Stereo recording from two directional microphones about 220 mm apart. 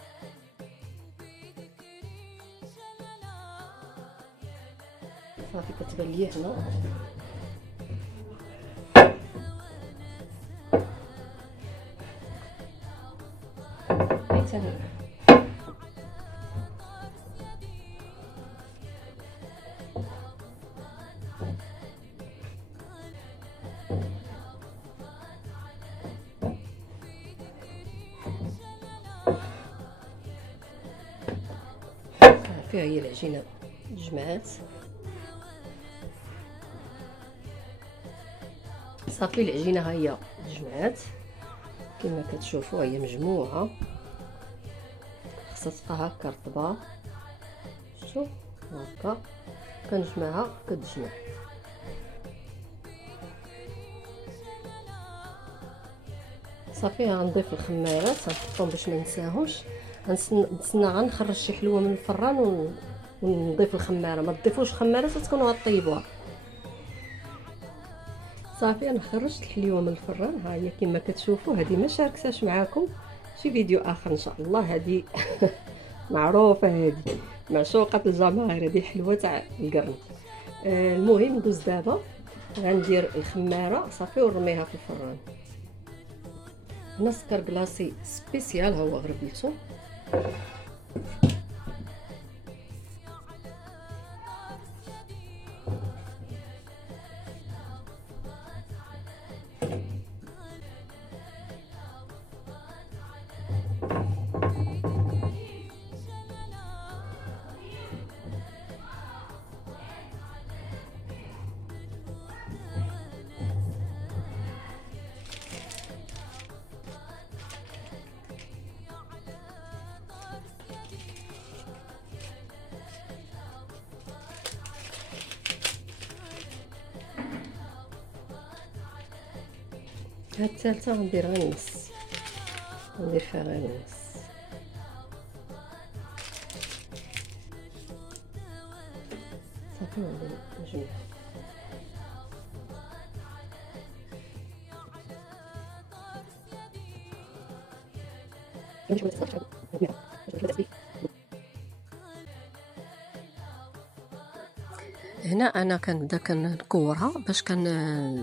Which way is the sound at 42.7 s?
45° right (ahead or behind).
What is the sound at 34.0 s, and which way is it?
Speech, 30° right (ahead or behind).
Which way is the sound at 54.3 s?
Centre (ahead or behind).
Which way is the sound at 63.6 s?
15° right (ahead or behind).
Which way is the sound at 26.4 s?
Centre (ahead or behind).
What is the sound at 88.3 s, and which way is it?
A woman's voice, 40° right (ahead or behind).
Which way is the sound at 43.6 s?
25° right (ahead or behind).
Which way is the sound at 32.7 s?
40° right (ahead or behind).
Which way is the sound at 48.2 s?
Centre (ahead or behind).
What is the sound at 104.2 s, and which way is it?
Music, centre (ahead or behind).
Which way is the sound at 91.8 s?
Centre (ahead or behind).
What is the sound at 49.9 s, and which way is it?
A woman's voice, 10° right (ahead or behind).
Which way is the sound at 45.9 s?
25° right (ahead or behind).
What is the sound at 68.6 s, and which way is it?
Speech, 20° right (ahead or behind).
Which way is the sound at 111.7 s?
Centre (ahead or behind).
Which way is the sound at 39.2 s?
Centre (ahead or behind).